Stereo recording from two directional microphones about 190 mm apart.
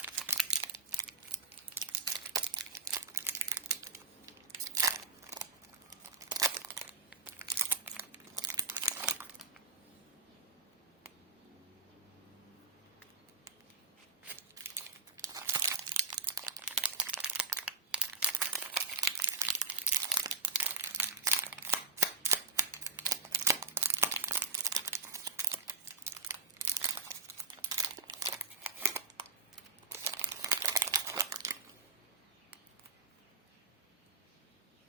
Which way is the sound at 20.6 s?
10° right (ahead or behind).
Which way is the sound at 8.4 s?
20° right (ahead or behind).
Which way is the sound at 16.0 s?
20° right (ahead or behind).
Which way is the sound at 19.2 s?
15° right (ahead or behind).